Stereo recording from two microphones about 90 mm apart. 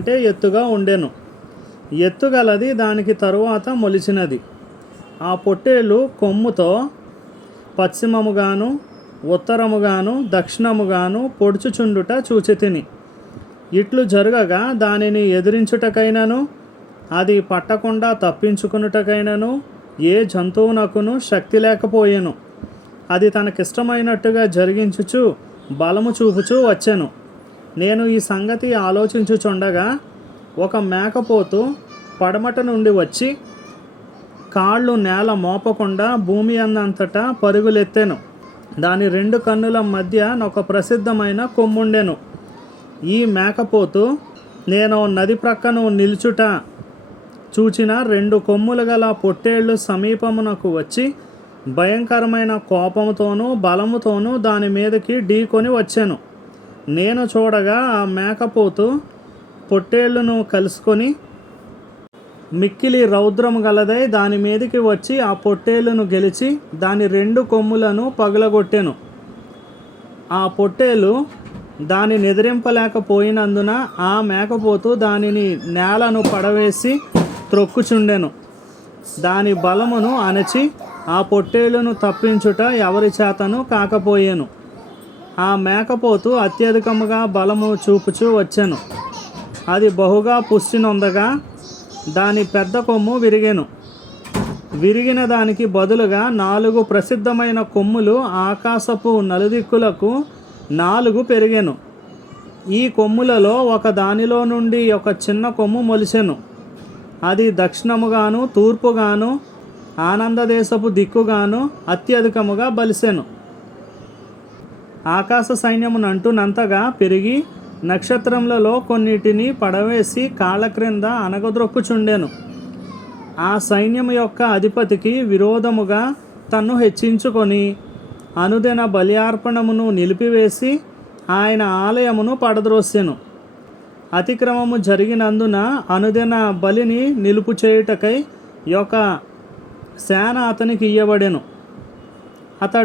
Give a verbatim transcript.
అంటే ఎత్తుగా ఉండెను. ఎత్తుగలది దానికి తరువాత మొలిచినది. ఆ పొట్టేలు కొమ్ముతో పశ్చిమముగాను ఉత్తరముగాను దక్షిణముగాను పొడుచుచుండుట చూచితిని. ఇట్లు జరగగా దానిని ఎదిరించుటకైనను అది పట్టకుండా తప్పించుకున్నటకైనను ఏ జంతువునకును శక్తి లేకపోయెను. అది తనకిష్టమైనట్టుగా జరిగించుచు బలము చూపుచూ వచ్చెను. నేను ఈ సంగతి ఆలోచించుచుండగా ఒక మేకపోతు పడమట నుండి వచ్చి కాళ్ళు నేల మోపకుండా భూమి అందంతటా పరుగులెత్తెను. దాని రెండు కన్నుల మధ్య ఒక ప్రసిద్ధమైన కొమ్ముండెను. ఈ మేకపోతు నేను నది ప్రక్కను నిలుచుట చూచిన రెండు కొమ్ములు గల పొట్టేళ్ళు సమీపమునకు వచ్చి భయంకరమైన కోపముతోనూ బలముతోనూ దాని మీదకి ఢీకొని వచ్చాను. నేను చూడగా ఆ మేకపోతు పొట్టేళ్లను కలుసుకొని మిక్కిలి రౌద్రము గలదై దాని మీదకి వచ్చి ఆ పొట్టేళ్లను గెలిచి దాని రెండు కొమ్ములను పగులగొట్టెను. ఆ పొట్టేలు దాని నిద్రింపలేకపోయినందున ఆ మేకపోతు దానిని నేలను పడవేసి త్రొక్కుచుండెను. దాని బలమును అణచి ఆ పొట్టేళ్లను తప్పించుట ఎవరి చేతను కాకపోయెను. ఆ మేకపోతు అత్యధికముగా బలము చూపుచూ వచ్చెను. అది బహుగా పుష్టి నొందగా దాని పెద్ద కొమ్ము విరిగెను. విరిగిన దానికి బదులుగా నాలుగు ప్రసిద్ధమైన కొమ్ములు ఆకాశపు నలుదిక్కులకు నాలుగు పెరిగెను. ఈ కొమ్ములలో ఒక దానిలో నుండి ఒక చిన్న కొమ్ము మొలిచెను. అది దక్షిణముగాను తూర్పుగాను ఆనందదేశపు దిక్కుగాను అత్యధికముగా బలిసెను. ఆకాశ సైన్యమునంటునంతగా పెరిగి నక్షత్రములలో కొన్నిటిని పడవేసి కాళ్ళ క్రింద అనగద్రొక్కుచుండెను. ఆ సైన్యము యొక్క అధిపతికి విరోధముగా తన్ను హెచ్చించుకొని అనుదిన బలియార్పణమును నిలిపివేసి ఆయన ఆలయమును పడద్రోసెను. అతిక్రమము జరిగినందున అనుదిన బలిని నిలుపు చేయుటకై యొక్క సేన అతనికి ఇయ్యబడెను. అతడు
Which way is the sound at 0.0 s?
50° left (ahead or behind).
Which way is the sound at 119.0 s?
35° left (ahead or behind).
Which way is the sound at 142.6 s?
40° left (ahead or behind).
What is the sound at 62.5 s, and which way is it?
Speech, 45° left (ahead or behind).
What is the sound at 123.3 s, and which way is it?
Speech, 45° left (ahead or behind).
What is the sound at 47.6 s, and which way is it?
Speech, 45° left (ahead or behind).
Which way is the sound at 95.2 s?
40° left (ahead or behind).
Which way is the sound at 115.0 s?
35° left (ahead or behind).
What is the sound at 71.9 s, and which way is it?
Speech, 40° left (ahead or behind).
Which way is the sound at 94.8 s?
40° left (ahead or behind).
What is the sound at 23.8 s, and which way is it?
A man's voice, 45° left (ahead or behind).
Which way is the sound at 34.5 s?
40° left (ahead or behind).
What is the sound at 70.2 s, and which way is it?
Speech, 40° left (ahead or behind).